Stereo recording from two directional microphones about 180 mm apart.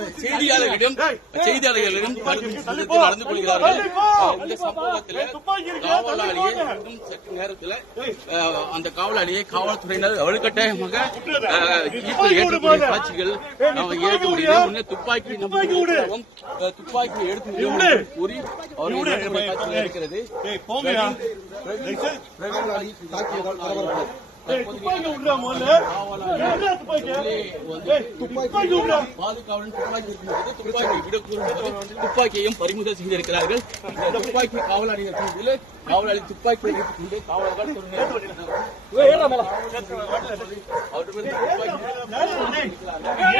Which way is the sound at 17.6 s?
Centre (ahead or behind).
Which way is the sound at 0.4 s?
40° left (ahead or behind).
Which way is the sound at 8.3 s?
40° left (ahead or behind).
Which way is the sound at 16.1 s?
35° left (ahead or behind).